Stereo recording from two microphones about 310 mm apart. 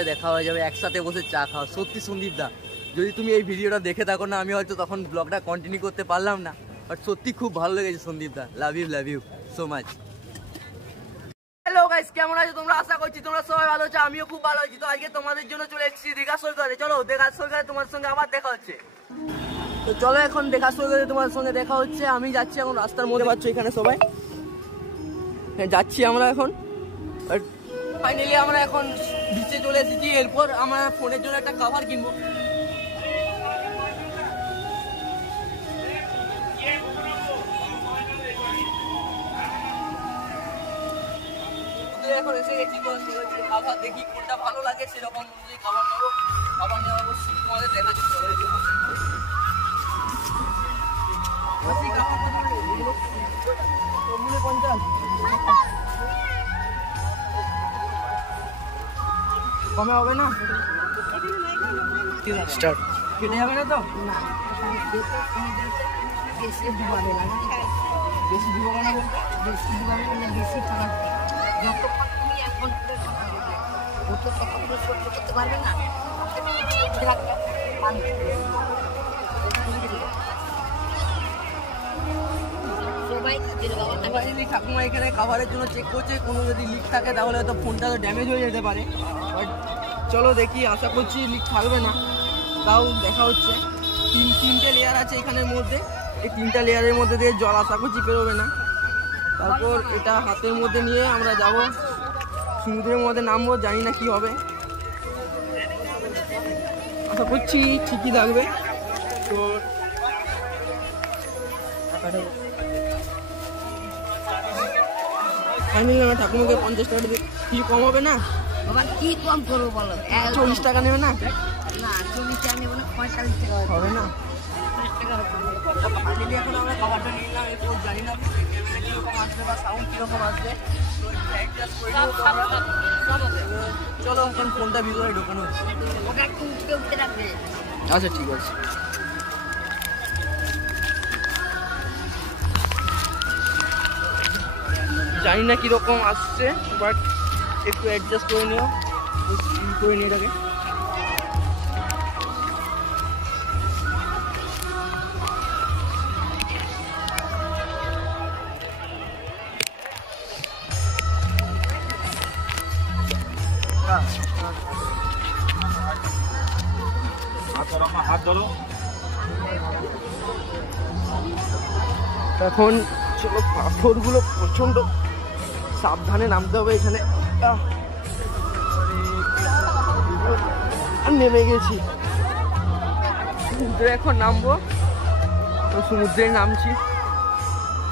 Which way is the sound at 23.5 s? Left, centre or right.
Centre.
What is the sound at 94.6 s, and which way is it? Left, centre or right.
Speech, centre.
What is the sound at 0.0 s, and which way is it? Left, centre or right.
Speech, centre.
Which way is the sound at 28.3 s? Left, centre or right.
Centre.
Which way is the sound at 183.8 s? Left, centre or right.
Centre.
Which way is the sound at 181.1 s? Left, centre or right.
Centre.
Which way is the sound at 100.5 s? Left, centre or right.
Centre.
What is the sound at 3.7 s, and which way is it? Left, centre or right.
Speech, centre.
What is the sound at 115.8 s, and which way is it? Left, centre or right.
Speech, centre.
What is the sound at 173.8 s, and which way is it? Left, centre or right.
Speech, centre.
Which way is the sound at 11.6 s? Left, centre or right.
Centre.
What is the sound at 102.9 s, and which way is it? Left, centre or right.
Speech, centre.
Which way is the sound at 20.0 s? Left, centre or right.
Centre.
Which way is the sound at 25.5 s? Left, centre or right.
Centre.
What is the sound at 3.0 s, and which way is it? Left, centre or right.
A man's voice, centre.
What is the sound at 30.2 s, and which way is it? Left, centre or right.
A man's voice, centre.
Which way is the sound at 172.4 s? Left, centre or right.
Centre.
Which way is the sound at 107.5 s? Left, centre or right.
Centre.